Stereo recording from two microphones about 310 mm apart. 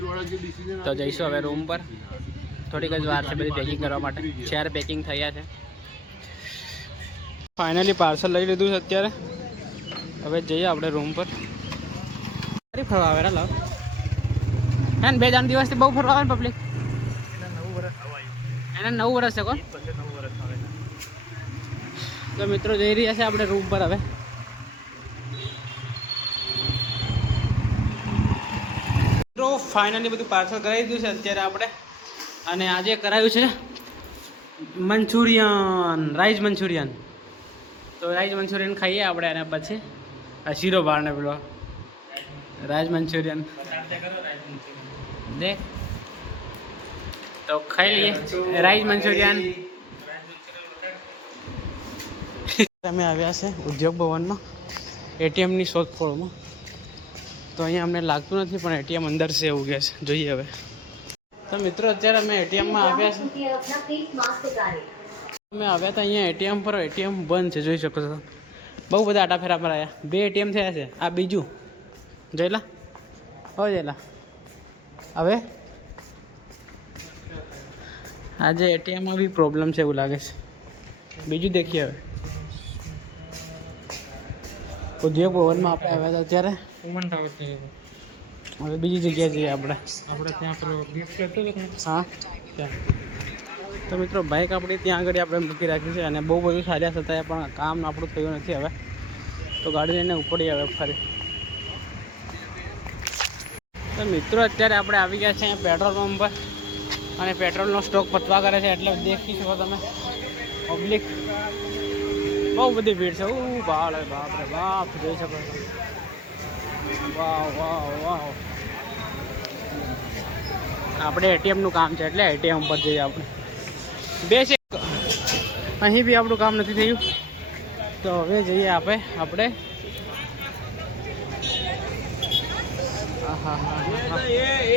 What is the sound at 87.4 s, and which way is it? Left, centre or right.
Speech, right.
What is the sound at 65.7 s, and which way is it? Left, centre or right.
A man's voice, centre.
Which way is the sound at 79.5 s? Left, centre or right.
Centre.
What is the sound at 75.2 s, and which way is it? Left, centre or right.
Speech, centre.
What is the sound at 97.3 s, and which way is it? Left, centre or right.
Speech, centre.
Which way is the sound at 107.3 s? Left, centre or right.
Centre.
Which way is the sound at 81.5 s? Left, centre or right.
Centre.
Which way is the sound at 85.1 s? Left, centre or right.
Centre.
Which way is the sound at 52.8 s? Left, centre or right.
Centre.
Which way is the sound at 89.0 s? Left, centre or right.
Centre.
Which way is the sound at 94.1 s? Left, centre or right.
Centre.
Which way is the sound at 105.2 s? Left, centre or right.
Centre.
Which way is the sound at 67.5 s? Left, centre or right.
Centre.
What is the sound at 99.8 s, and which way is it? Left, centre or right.
Speech, centre.